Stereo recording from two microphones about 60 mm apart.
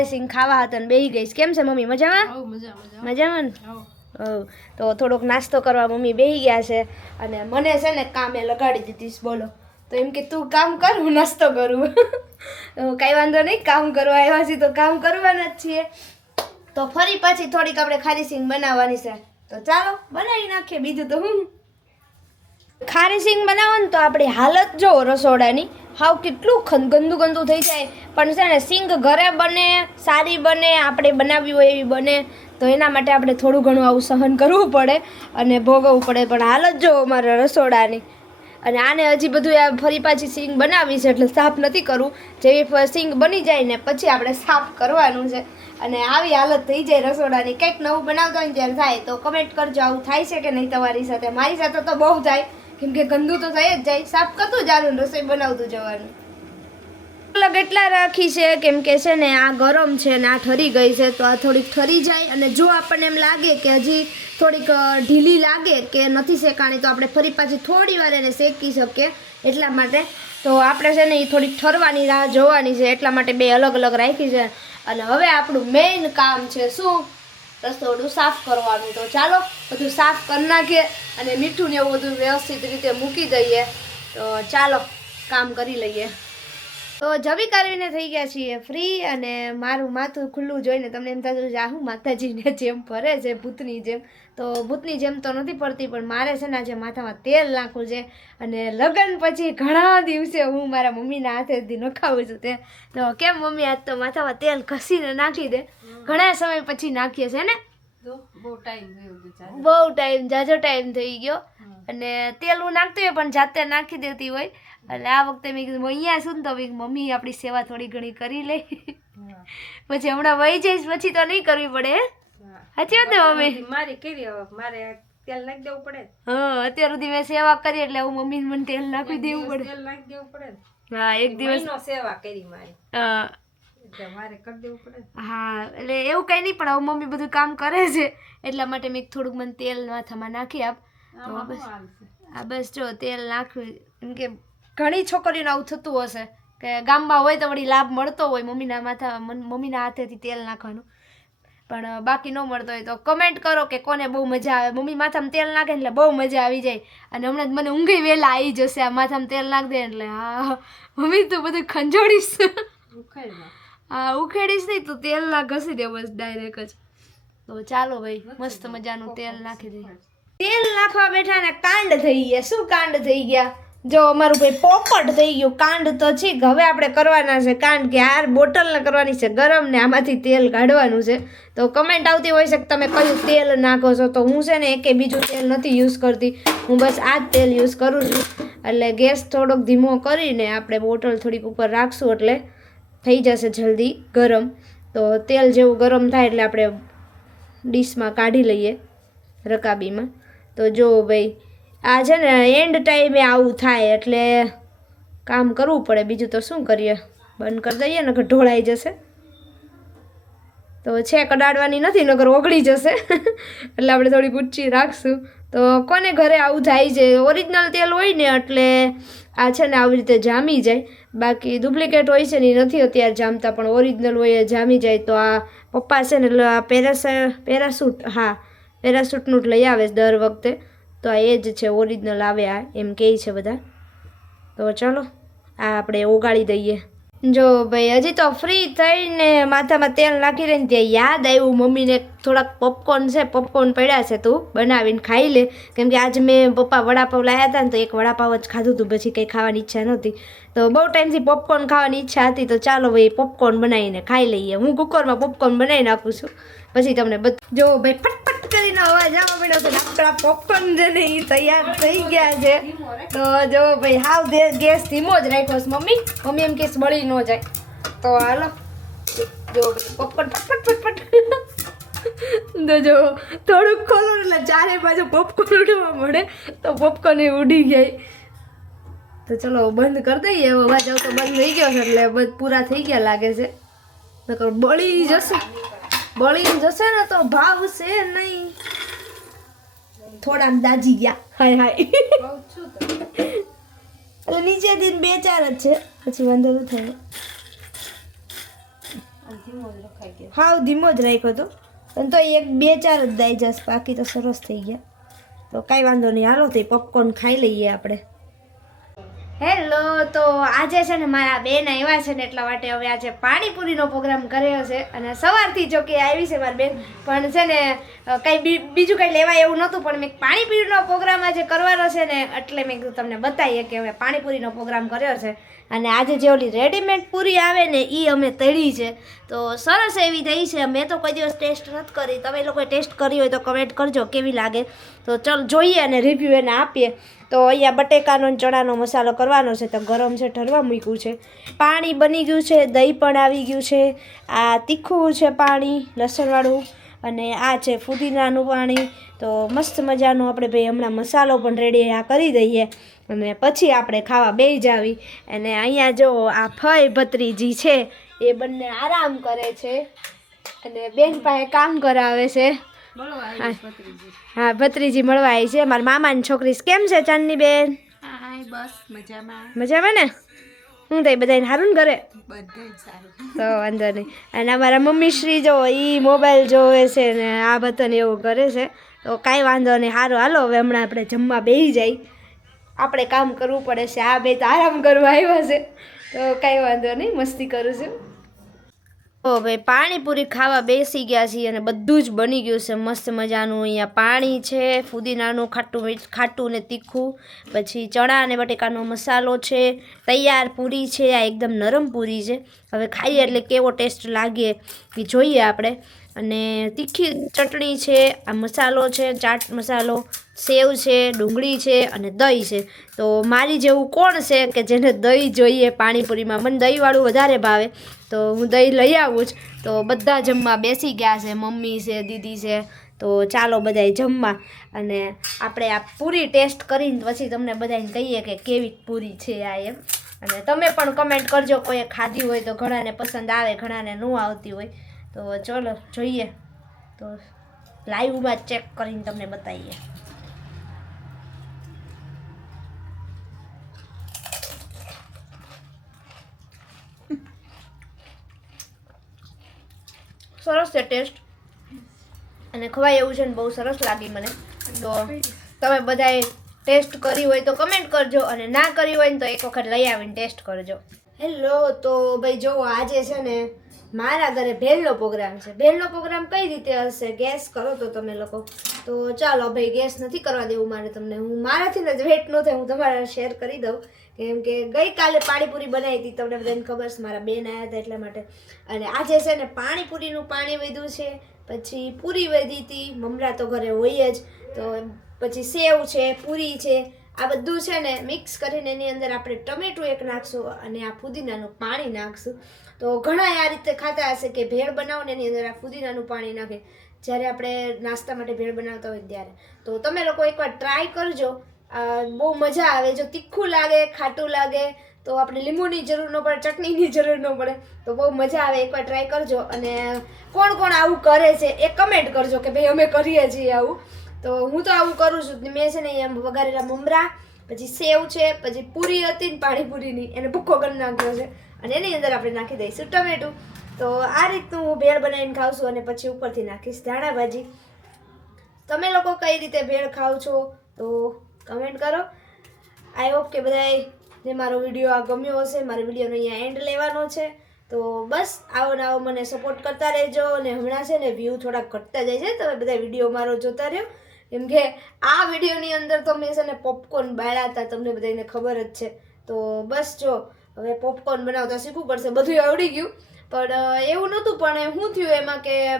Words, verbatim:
સિંગ ખાવા હતો ને બેહી ગઈશ. કેમ છે મમ્મી? મજામાં? મજામાં ને? તો થોડોક નાસ્તો કરવા મમ્મી બેહી ગયા છે અને મને છે ને કામે લગાડી દીધીશ. બોલો, તો એમ કે તું કામ કર, હું નાસ્તો કરું. કાંઈ વાંધો નહીં, કામ કરવા આવ્યા છીએ તો કામ કરવાના જ છીએ. તો ફરી પાછી થોડીક આપણે ખારી સિંગ બનાવવાની છે, તો ચાલો બનાવી નાખીએ. બીજું તો હું ખારી સિંગ બનાવવાનું તો આપણી હાલત જો રસોડાની હાવ કેટલું ગંદુ ગંદુ થઈ જાય. પણ છે ને સિંગ ઘરે બને, સારી બને, આપણે બનાવી હોય એવી બને, તો એના માટે આપણે થોડું ઘણું આવું સહન કરવું પડે અને ભોગવવું પડે. પણ હાલત જો અમારા રસોડાની. અને આને હજી બધું આ ફરી પાછી સિંગ બનાવી છે એટલે સાફ નથી કરવું. જેવી સિંગ બની જાય ને પછી આપણે સાફ કરવાનું છે. અને આવી હાલત થઈ જાય રસોડાની. કંઈક નવું બનાવતા હોય ત્યારે થાય તો કમેન્ટ કરજો, આવું થાય છે કે નહીં તમારી સાથે? મારી સાથે તો બહુ થાય, કેમ કે ગંદુ તો થઈ જ જાય. સાફ કરતું જવાનું, રસોઈ બનાવતું જવાનું. અલગ એટલા રાખી છે કેમ કે છે ને આ ગરમ છે ને આ ઠરી ગઈ છે, તો આ થોડીક ઠરી જાય. અને જો આપણને એમ લાગે કે હજી થોડીક ઢીલી લાગે કે નથી શેકાણી, તો આપણે ફરી પાછી થોડી વાર એને શેકી શકીએ. એટલા માટે તો આપણે છે ને એ થોડીક ઠરવાની રાહ જોવાની છે, એટલા માટે બે અલગ અલગ રાખી છે. અને હવે આપણું મેઇન કામ છે શું? રસોડું સાફ કરવાનું. તો ચાલો બધું સાફ કરી નાખીએ અને મીઠું ને એવું બધું વ્યવસ્થિત રીતે મૂકી દઈએ. તો ચાલો કામ કરી લઈએ. તો જમી કરીને થઈ ગયા છીએ ફ્રી. અને મારું માથું ખુલ્લું જોઈને તમને એમ થતું છે આ હું માતાજીને જેમ ફરે છે, ભૂતની જેમ. તો ભૂતની જેમ તો નથી પડતી, પણ મારે છે ને આજે માથામાં તેલ નાખવું છે. અને લગ્ન પછી ઘણા દિવસે હું મારા મમ્મીના હાથેથી નખાવું છું તે. તો કેમ મમ્મી આજ તો માથામાં તેલ ઘસીને નાખી દે? ઘણા સમય પછી નાખીએ છે ને, બહુ ટાઈમ બહુ ટાઈમ જાજો ટાઈમ થઈ ગયો. અને તેલ હું નાખતી હોય પણ જાતે નાખી દેતી હોય. એટલે આ વખતે મેં કીધું અહીંયા શું ને તો મમ્મી આપણી સેવા થોડી ઘણી કરી લે, પછી હમણાં વહી જઈશ પછી તો નહીં કરવી પડે. સાચી વાત ને મમ્મી? મારી કરી મારે તેલ નાખી દેવું પડે. હા, અત્યાર સુધી મેં સેવા કરી એટલે હું મમ્મીને મને તેલ નાખી દેવું પડે. તેલ નાખી દેવું પડે. હા, એક દિવસ સેવા કરી મારી. હા, મારે કરી દેવું પડે. હા, એટલે એવું કઈ નહીં, પણ હવે મમ્મી બધું કામ કરે છે એટલા માટે મેં થોડુંક મને તેલ માથામાં નાખી આપ. તો બસ આ બસ જો તેલ નાખ્યું. એમ કે ઘણી છોકરીઓને આવું થતું હશે કે ગામમાં હોય તો વળી લાભ મળતો હોય મમ્મીના માથા મમ્મીના હાથેથી તેલ નાખવાનું, પણ બાકી ન મળતો હોય તો કમેન્ટ કરો કે કોને બહુ મજા આવે. મમ્મી માથામાં તેલ નાખે એટલે બહુ મજા આવી જાય. અને હમણાં જ મને ઊંઘી વહેલા આવી જશે આ માથામાં તેલ નાખ દે એટલે. હા મમ્મી તું બધું ખંજોડીશ. હા, ઉખેડીશ નહીં, તું તેલ ના ઘસી દે બસ ડાયરેક્ટ જ. તો ચાલો ભાઈ મસ્ત મજાનું તેલ નાખી દઈએ. તેલ નાખવા બેઠા ને કાંડ થઈ ગયા. શું કાંડ થઈ ગયા? જો અમારું ભાઈ પોપટ થઈ ગયું. કાંડ તો છે, હવે આપણે કરવાના છે કાંડ કે યાર બોટલને કરવાની છે ગરમ ને આમાંથી તેલ કાઢવાનું છે. તો કમેન્ટ આવતી હોય છે કે તમે કયું તેલ નાખો છો, તો હું છે ને એકે બીજું તેલ નથી યુઝ કરતી, હું બસ આ જ તેલ યુઝ કરું છું. એટલે ગેસ થોડોક ધીમો કરીને આપણે બોટલ થોડીક ઉપર રાખશું એટલે થઈ જશે જલ્દી ગરમ. તો તેલ જેવું ગરમ થાય એટલે આપણે ડીશમાં કાઢી લઈએ રકાબીમાં. તો જો ભાઈ આ છે ને એન્ડ ટાઈમે આવું થાય એટલે કામ કરવું પડે, બીજું તો શું કરીએ? બંધ કરી દઈએ ને ઢોળાઈ જશે. તો છે કડાડવાની નથી નકર ઓગળી જશે એટલે આપણે થોડીક ઊંચી રાખશું. તો કોને ઘરે આવું થાય છે? ઓરિજિનલ તેલ હોય ને એટલે આ છે ને આવી રીતે જામી જાય. બાકી ડુપ્લિકેટ હોય છે ને એ નથી અત્યારે જામતા, પણ ઓરિજિનલ હોય એ જામી જાય. તો આ પપ્પા છે ને પેરાસા પેરાસૂટ હા પેરાસૂટનું જ લઈ આવે છે દર વખતે. તો આ એ જ છે ઓરિજિનલ આવે આ એમ કહે છે બધા. તો ચાલો આ આપણે ઓગાળી દઈએ. જો ભાઈ હજી તો ફ્રી થઈને માથામાં તેલ નાખી રહીને ત્યાં યાદ આવ્યું મમ્મીને થોડાક પોપકોર્ન છે, પોપકોર્ન પડ્યા છે, તું બનાવીને ખાઈ લે. કેમ કે આજ મેં પપ્પા વડાપાવ લાવ્યા હતા ને તો એક વડાપાવ જ ખાધું હતું, પછી કંઈ ખાવાની ઈચ્છા નહોતી. તો બહુ ટાઈમથી પોપકોર્ન ખાવાની ઈચ્છા હતી. તો ચાલો ભાઈ પોપકોર્ન બનાવીને ખાઈ લઈએ. હું કુકરમાં પોપકોર્ન બનાવી નાખું છું, પછી તમને બધું જો ભાઈ ફટફટ કરીને અવાજ આવવા મળ્યો છે. આપણા પોપકોર્ન છે ને એ તૈયાર થઈ ગયા છે. તો જો ભાઈ હાવ ગેસ ધીમો જ રાખ્યો છે મમ્મી. મમ્મી એમ કેસ બળી ન જાય. તો હાલો જો પોપકોર્ન ફટફટ ફટફટ તો જો થોડુંક ખોલો એટલે ચારે બાજુ પોપકોર્ન ઉડવા મળે. તો પોપકોર્ન એ ઉડી જાય. તો ચલો બંધ કરી દઈએ. એવો અવાજ આવતો બંધ થઈ ગયો છે એટલે બધું પૂરા થઈ ગયા લાગે છે. નકર બળી જશે, બળી જશે ને તો ભાવશે નહીં. થોડા દાજી ગયા. હાય હાય એટલે નીચે દિન બે ચાર જ છે, પછી વાંધો ન થયો. હા ધીમો જ રાખ્યો હતો, પણ તો એક બે ચાર જ દાઈ જશે, બાકી તો સરસ થઈ ગયા. તો કાંઈ વાંધો નહીં, હાલો તો પોપકોર્ન ખાઈ લઈએ આપણે. હેલો, તો આજે છે ને મારા બેન આવ્યા છે ને એટલા માટે હવે આજે પાણીપુરીનો પ્રોગ્રામ કર્યો છે. અને સવારથી જો કે આવી છે મારી બેન, પણ છે ને કંઈ બીજું કંઈ લેવાય એવું નહોતું, પણ મેં પાણીપુરીનો પ્રોગ્રામ આજે કરવાનો છે ને એટલે મેં કીધું તમને બતાવીએ કે હવે પાણીપુરીનો પ્રોગ્રામ કર્યો છે. અને આજે જે ઓલી રેડીમેડ પૂરી આવે ને એ અમે તળી છે, તો સરસ એવી થઈ છે. મેં તો કોઈ દિવસ ટેસ્ટ નથી કરી, તમે લોકોએ ટેસ્ટ કરી હોય તો કમેન્ટ કરજો કેવી લાગે. તો ચાલ જોઈએ અને રિવ્યૂ એને આપીએ. તો અહીંયા બટેકાનો ચણાનો મસાલો કરવાનો છે, તો ગરમ છે ઠરવા મૂક્યું છે. પાણી બની ગયું છે, દહીં પણ આવી ગયું છે. આ તીખું છે પાણી લસણવાળું, અને આ છે ફુદીનાનું પાણી. તો મસ્ત મજાનું આપણે ભાઈ હમણાં મસાલો પણ રેડી આ કરી દઈએ અને પછી આપણે ખાવા બેસી જાવી. અને અહીંયા જો આ ફઈ ભત્રીજી છે એ બંને આરામ કરે છે અને બેન પાસે કામ કરાવે છે. હા ભત્રીજી મળવા આવી છે, મારા મામાની છોકરી. કેમ છે ચાંદની બેન? બસ મજામાં. મજામાં ને? શું થાય બધાને સારું ને ઘરે? બધું સારું, તો વાંધો નહીં. અને અમારા મમ્મી શ્રી જો એ મોબાઈલ જોવે છે ને આ બધાને એવું કરે છે, તો કાંઈ વાંધો નહીં. સારું હાલો હવે હમણાં આપણે જમવા બેસી જાય, આપણે કામ કરવું પડે છે. આ બે તો આરામ કરવા આવ્યા છે, તો કાંઈ વાંધો નહીં, મસ્તી કરું છું. ઓ ભાઈ પાણીપુરી ખાવા બેસી ગયા છીએ અને બધું જ બની ગયું છે મસ્ત મજાનું. અહીંયા પાણી છે, ફુદીનાનું ખાટું ખાટું ને તીખું, પછી ચણા અને બટેકાનો મસાલો છે, તૈયાર પૂરી છે. આ એકદમ નરમ પૂરી છે, હવે ખાઈએ એટલે કેવો ટેસ્ટ લાગે એ જોઈએ આપણે. અને તીખી ચટણી છે, આ મસાલો છે ચાટ મસાલો, સેવ છે, ડુંગળી છે અને દહીં છે. તો મારી જેવું કોણ છે કે જેને દહીં જોઈએ પાણીપુરીમાં? મને દહીંવાળું વધારે ભાવે, તો હું દહીં લઈ આવું જ. તો બધા જમવા બેસી ગયા છે, મમ્મી છે, દીદી છે. તો ચાલો બધાય જમવા, અને આપણે આ પૂરી ટેસ્ટ કરીને પછી તમને બધાને કહીએ કે કેવી પૂરી છે આ એમ. અને તમે પણ કમેન્ટ કરજો, કોઈએ ખાધી હોય તો. ઘણાને પસંદ આવે, ઘણાને ન આવતી હોય. તો ચલો જોઈએ, તો લાઈવમાં ચેક કરીને તમને બતાવીએ. સરસ છે ટેસ્ટ, અને ખવાય એવું છે ને બહુ સરસ લાગી મને. તો તમે બધાએ ટેસ્ટ કરી હોય તો કમેન્ટ કરજો, અને ના કરી હોય ને તો એક વખત લઈ આવીને ટેસ્ટ કરજો. હેલો, તો ભાઈ જુઓ આજે છે ને મારા ઘરે ભેળનો પ્રોગ્રામ છે. ભેળનો પ્રોગ્રામ કઈ રીતે હશે ગેસ કરો તો તમે લોકો? તો ચાલો ભાઈ ગેસ નથી કરવા દેવું મારે તમને, હું મારાથી જ વેટ ન થાય હું તમારા શેર કરી દઉં. કેમ કે ગઈકાલે પાણીપુરી બનાવી હતી, તમને બધાને ખબર છે, મારા બેન આવ્યા હતા એટલા માટે. અને આજે છે ને પાણીપુરીનું પાણી વધ્યું છે, પછી પૂરી વધી હતી, મમરા તો ઘરે હોય જ, તો પછી સેવ છે, પૂરી છે, આ બધું છે ને મિક્સ કરીને એની અંદર આપણે ટમેટું એક નાખશું અને આ ફુદીનાનું પાણી નાખશું. તો ઘણા આ રીતે ખાતા હશે કે ભેળ બનાવો ને એની અંદર આ ફુદીનાનું પાણી નાખે, જ્યારે આપણે નાસ્તા માટે ભેળ બનાવતા હોય ત્યારે. તો તમે લોકો એકવાર ટ્રાય કરજો, બહુ મજા આવે. જો તીખું લાગે, ખાટું લાગે તો આપણે લીંબુની જરૂર ન પડે, ચટણીની જરૂર ન પડે, તો બહુ મજા આવે. એકવાર ટ્રાય કરજો. અને કોણ કોણ આવું કરે છે એ કમેન્ટ કરજો કે ભાઈ અમે કરીએ છીએ આવું. તો હું તો આવું કરું છું. મેં છે ને એમ વઘારેલા મમરા, પછી સેવ છે, પછી પૂરી હતી ને પાણીપુરીની, એને ભૂક્કો કરી નાખ્યો છે, અને એની અંદર આપણે નાખી દઈશું ટમેટું. તો આ રીતનું હું ભેળ બનાવીને ખાઉં છું, અને પછી ઉપરથી નાખીશ ધાણા ભાજી. તમે લોકો કઈ રીતે ભેળ ખાવ છો તો કમેન્ટ કરો. આઈ હોપ કે બધાને મારો વિડીયો આ ગમ્યો હશે. મારો વિડીયોનો અહીંયા એન્ડ લેવાનો છે, તો બસ આવો ને આવો મને સપોર્ટ કરતા રહેજો. અને હમણાં છે ને વ્યૂ થોડાક ઘટતા જાય છે, તમે બધા વિડીયો મારો જોતા રહ્યો. કેમ કે આ વિડીયોની અંદર તો મેં છે ને પોપકોર્ન બાળ્યા હતા, તમને બધાને ખબર જ છે. તો બસ જો હવે પોપકોર્ન બનાવતા શીખવું પડશે. બધું આવડી ગયું, પણ એવું નહોતું. પણ શું થયું એમાં કે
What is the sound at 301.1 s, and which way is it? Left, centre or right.
Speech, right.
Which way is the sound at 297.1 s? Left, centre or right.
Centre.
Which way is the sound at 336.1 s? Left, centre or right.
Right.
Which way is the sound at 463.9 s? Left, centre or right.
Centre.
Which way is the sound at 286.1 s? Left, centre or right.
Right.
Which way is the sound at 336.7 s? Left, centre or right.
Centre.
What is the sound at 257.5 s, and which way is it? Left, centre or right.
Speech, right.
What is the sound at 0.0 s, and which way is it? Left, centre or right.
A woman's voice, centre.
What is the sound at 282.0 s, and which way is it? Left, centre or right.
A woman's voice, right.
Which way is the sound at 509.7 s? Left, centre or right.
Centre.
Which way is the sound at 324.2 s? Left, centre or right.
Centre.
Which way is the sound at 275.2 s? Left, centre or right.
Right.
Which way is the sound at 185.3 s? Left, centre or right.
Centre.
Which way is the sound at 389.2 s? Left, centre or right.
Centre.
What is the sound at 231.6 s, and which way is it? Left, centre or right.
A woman's voice, centre.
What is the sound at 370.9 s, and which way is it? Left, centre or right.
A woman's voice, centre.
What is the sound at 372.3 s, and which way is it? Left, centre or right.
A woman's voice, centre.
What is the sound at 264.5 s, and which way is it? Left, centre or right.
A woman's voice, centre.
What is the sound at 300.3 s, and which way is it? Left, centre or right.
Speech, right.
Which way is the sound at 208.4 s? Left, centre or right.
Centre.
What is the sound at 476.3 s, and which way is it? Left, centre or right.
A woman's voice, right.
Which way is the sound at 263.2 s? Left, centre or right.
Centre.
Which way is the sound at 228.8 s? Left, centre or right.
Centre.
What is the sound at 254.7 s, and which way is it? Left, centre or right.
A woman's voice, centre.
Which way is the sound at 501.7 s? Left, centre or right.
Centre.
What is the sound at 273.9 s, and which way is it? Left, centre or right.
Speech, right.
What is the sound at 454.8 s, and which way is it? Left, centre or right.
Speech, centre.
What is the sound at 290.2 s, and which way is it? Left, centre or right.
A woman's voice, right.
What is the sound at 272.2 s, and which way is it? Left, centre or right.
A woman's voice, centre.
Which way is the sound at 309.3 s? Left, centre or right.
Centre.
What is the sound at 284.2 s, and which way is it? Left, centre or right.
Speech, right.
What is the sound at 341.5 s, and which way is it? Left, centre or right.
A woman's voice, centre.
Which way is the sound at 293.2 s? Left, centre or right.
Right.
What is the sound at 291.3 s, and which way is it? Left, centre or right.
A woman's voice, right.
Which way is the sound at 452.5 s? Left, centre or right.
Centre.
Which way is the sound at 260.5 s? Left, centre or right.
Right.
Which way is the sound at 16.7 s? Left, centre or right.
Centre.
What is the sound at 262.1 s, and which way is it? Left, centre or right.
A woman's voice, right.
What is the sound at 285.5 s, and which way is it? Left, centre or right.
Dishes, right.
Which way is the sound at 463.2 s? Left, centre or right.
Centre.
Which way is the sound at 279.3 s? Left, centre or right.
Right.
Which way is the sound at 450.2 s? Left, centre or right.
Centre.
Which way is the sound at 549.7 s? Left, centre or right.
Centre.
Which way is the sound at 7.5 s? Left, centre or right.
Centre.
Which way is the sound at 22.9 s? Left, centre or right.
Centre.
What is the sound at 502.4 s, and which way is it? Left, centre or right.
A woman's voice, centre.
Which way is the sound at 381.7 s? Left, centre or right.
Centre.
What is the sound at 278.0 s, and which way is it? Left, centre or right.
Music, right.